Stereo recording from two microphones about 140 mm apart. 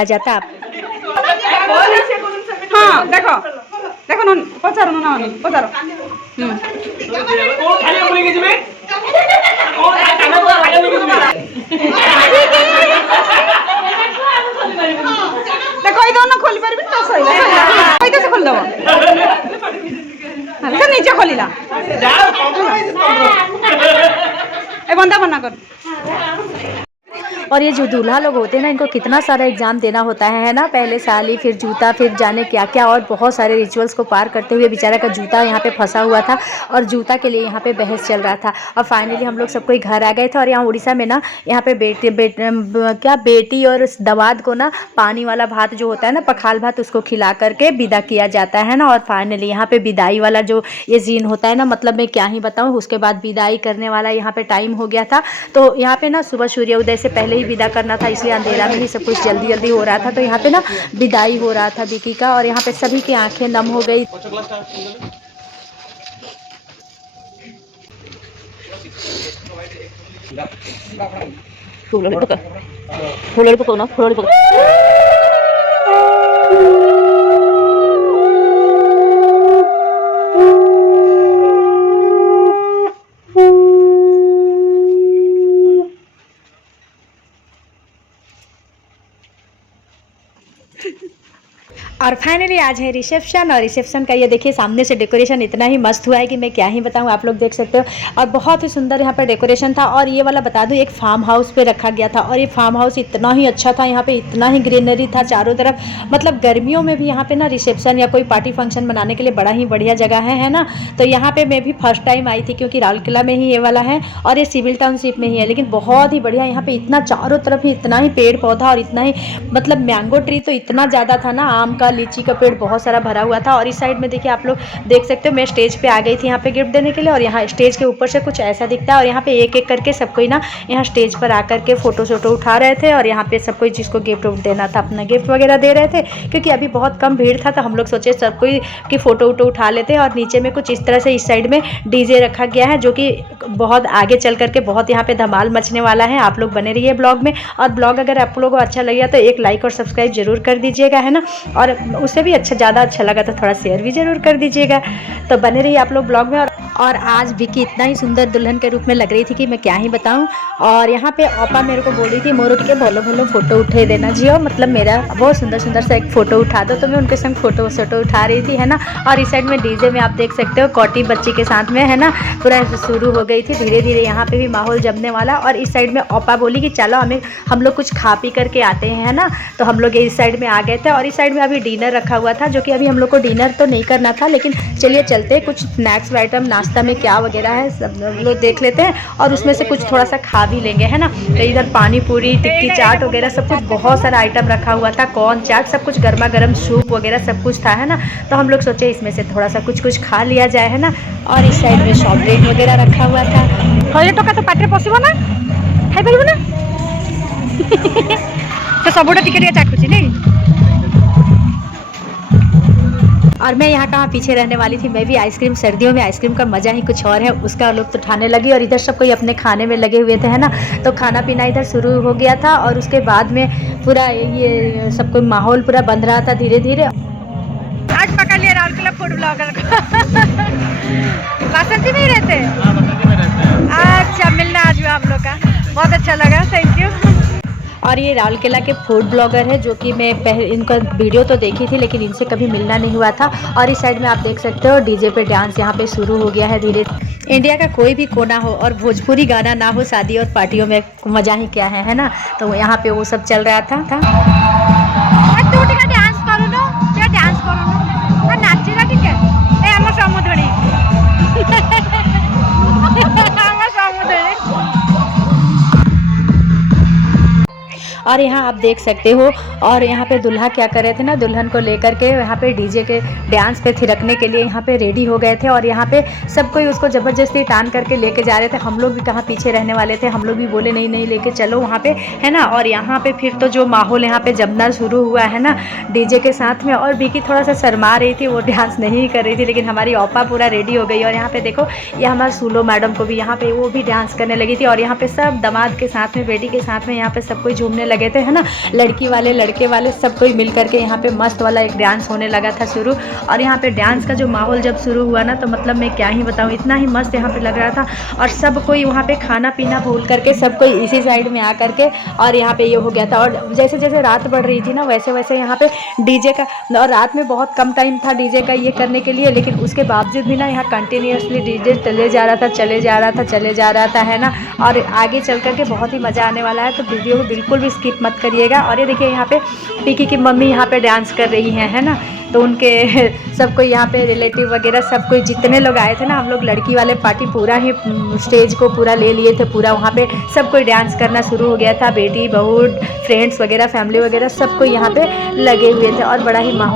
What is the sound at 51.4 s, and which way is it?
A woman's voice, 30° left (ahead or behind).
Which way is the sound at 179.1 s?
25° left (ahead or behind).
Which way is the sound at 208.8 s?
5° right (ahead or behind).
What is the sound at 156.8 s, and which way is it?
A woman's voice, 90° left.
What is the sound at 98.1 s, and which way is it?
A woman's voice, 50° left (ahead or behind).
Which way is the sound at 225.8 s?
30° left (ahead or behind).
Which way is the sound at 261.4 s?
35° left (ahead or behind).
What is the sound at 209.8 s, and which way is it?
Music, 5° right (ahead or behind).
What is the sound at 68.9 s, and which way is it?
Speech, 35° left (ahead or behind).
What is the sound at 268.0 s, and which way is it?
A woman's voice, 45° left (ahead or behind).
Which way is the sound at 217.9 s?
35° left (ahead or behind).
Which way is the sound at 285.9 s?
25° left (ahead or behind).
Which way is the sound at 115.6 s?
40° left (ahead or behind).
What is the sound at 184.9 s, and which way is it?
A woman's voice, 25° left (ahead or behind).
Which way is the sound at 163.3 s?
40° left (ahead or behind).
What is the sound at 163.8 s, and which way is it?
Speech, 20° left (ahead or behind).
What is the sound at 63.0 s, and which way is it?
A woman's voice, 35° left (ahead or behind).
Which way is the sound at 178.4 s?
10° left (ahead or behind).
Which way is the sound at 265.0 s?
30° right (ahead or behind).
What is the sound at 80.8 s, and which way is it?
Shofar, 55° left (ahead or behind).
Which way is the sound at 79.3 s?
60° right (ahead or behind).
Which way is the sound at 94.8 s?
60° left (ahead or behind).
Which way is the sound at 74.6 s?
90° left.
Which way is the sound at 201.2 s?
50° left (ahead or behind).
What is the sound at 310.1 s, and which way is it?
A woman's voice, 35° left (ahead or behind).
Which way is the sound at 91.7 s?
85° left.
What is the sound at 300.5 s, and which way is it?
A woman's voice, 35° left (ahead or behind).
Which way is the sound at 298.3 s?
35° left (ahead or behind).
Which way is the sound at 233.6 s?
10° left (ahead or behind).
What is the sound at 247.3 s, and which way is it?
A woman's voice, 65° left (ahead or behind).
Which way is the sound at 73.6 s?
30° left (ahead or behind).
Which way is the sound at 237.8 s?
50° left (ahead or behind).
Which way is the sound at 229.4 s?
15° left (ahead or behind).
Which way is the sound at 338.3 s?
25° left (ahead or behind).